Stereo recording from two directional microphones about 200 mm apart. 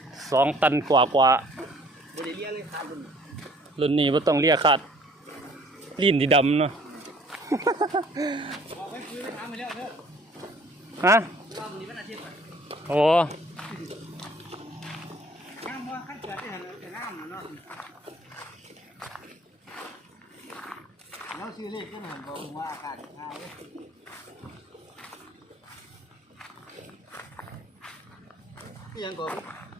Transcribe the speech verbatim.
สองตันกว่ากว่ารุ่นนี้ไม่ต้องเรียกขาดลิ้นที่ดำเนาะฮะโอ้เราซื้อเลขก็เหมือนบอกว่าอากาศข้าวยังก่อน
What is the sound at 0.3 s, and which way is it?
Speech, 10° right (ahead or behind).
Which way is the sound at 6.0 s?
30° right (ahead or behind).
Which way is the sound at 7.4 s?
15° right (ahead or behind).